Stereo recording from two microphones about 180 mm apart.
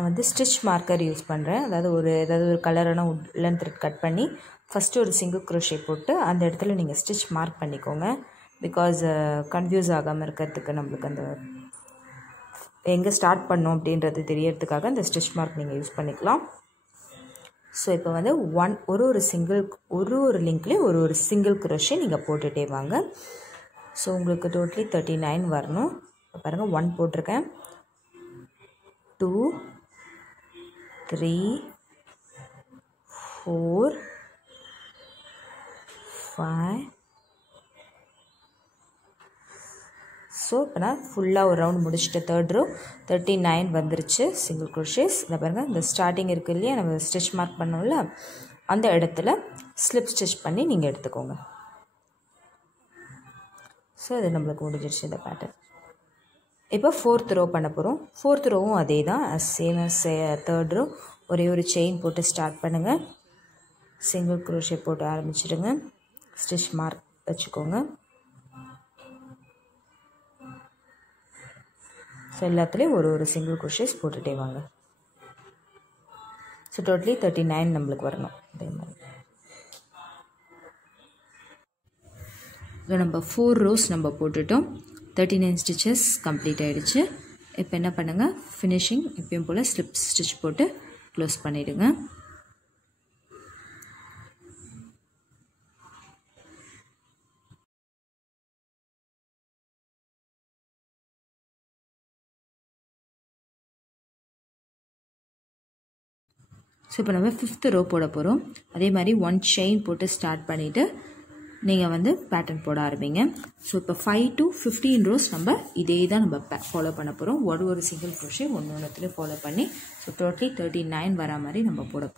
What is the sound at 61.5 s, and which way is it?
A woman's voice, centre (ahead or behind).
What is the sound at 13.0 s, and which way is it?
A woman's voice, 15° left (ahead or behind).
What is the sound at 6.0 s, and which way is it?
A woman's voice, 5° left (ahead or behind).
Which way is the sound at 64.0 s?
5° left (ahead or behind).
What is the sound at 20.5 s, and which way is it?
A woman's voice, 10° left (ahead or behind).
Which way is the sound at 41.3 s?
5° left (ahead or behind).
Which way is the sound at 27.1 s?
Centre (ahead or behind).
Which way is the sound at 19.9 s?
10° left (ahead or behind).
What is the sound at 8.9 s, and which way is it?
Mantra, centre (ahead or behind).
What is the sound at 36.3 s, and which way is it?
A woman's voice, centre (ahead or behind).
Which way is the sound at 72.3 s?
10° left (ahead or behind).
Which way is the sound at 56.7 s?
5° left (ahead or behind).